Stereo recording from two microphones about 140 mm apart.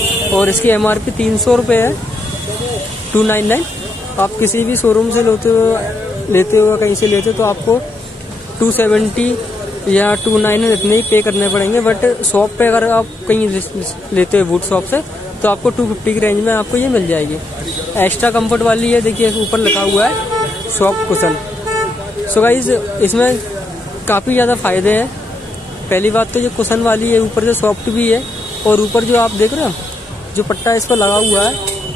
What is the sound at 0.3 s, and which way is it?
Speech, 10° left (ahead or behind).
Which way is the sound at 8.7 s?
10° left (ahead or behind).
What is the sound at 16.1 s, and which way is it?
Speech, 15° left (ahead or behind).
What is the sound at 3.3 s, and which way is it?
Speech, 15° left (ahead or behind).